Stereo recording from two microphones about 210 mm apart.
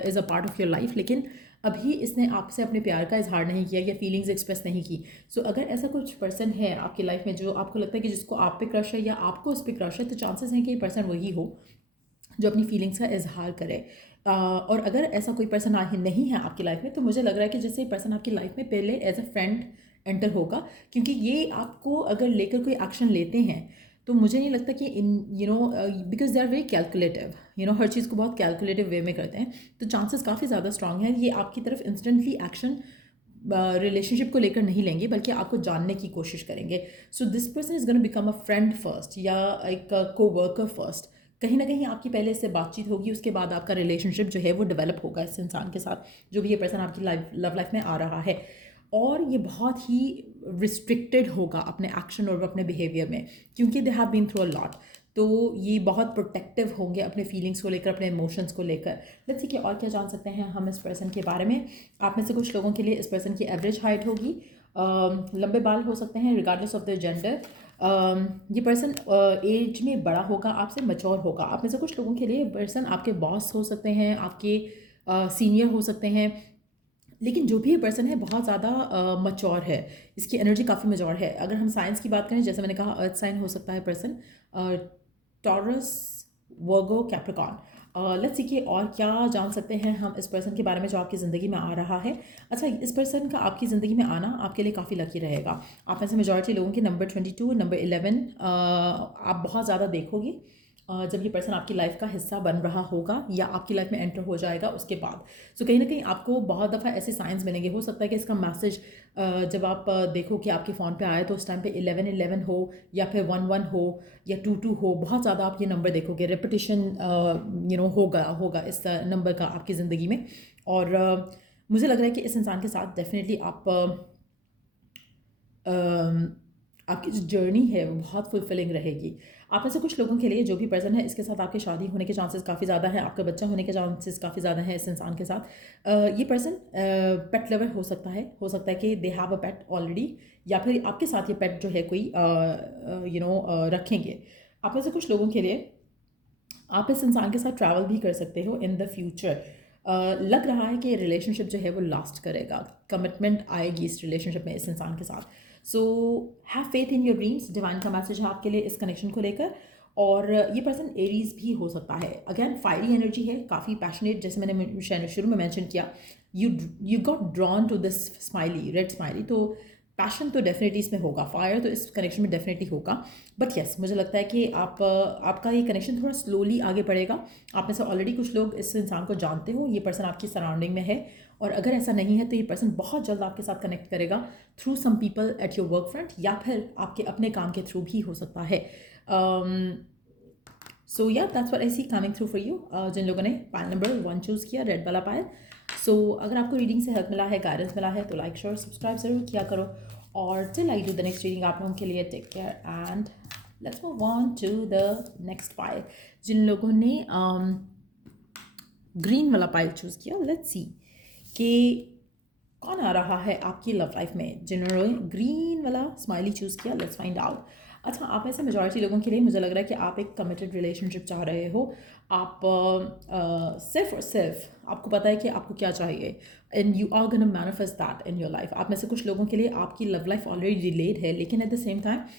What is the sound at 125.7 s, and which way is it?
A woman's voice, 40° right (ahead or behind).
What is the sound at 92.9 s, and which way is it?
A woman's voice, 40° right (ahead or behind).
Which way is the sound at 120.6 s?
40° right (ahead or behind).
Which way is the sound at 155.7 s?
45° right (ahead or behind).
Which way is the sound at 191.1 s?
40° right (ahead or behind).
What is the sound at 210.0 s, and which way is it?
A woman's voice, 30° right (ahead or behind).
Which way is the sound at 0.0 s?
45° right (ahead or behind).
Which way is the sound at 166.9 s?
45° right (ahead or behind).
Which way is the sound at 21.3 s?
40° right (ahead or behind).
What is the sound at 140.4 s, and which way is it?
A woman's voice, 35° right (ahead or behind).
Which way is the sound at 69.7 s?
45° right (ahead or behind).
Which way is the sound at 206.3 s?
50° right (ahead or behind).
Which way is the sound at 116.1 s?
35° right (ahead or behind).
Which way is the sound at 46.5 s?
35° right (ahead or behind).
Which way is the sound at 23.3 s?
45° right (ahead or behind).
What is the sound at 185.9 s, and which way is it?
Speech, 40° right (ahead or behind).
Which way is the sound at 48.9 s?
40° right (ahead or behind).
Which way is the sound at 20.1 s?
40° right (ahead or behind).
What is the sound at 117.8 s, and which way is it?
A woman's voice, 45° right (ahead or behind).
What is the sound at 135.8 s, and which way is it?
A woman's voice, 40° right (ahead or behind).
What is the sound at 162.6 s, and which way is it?
A woman's voice, 45° right (ahead or behind).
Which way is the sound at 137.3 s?
40° right (ahead or behind).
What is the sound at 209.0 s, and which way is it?
A woman's voice, 50° right (ahead or behind).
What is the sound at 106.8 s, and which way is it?
A woman's voice, 40° right (ahead or behind).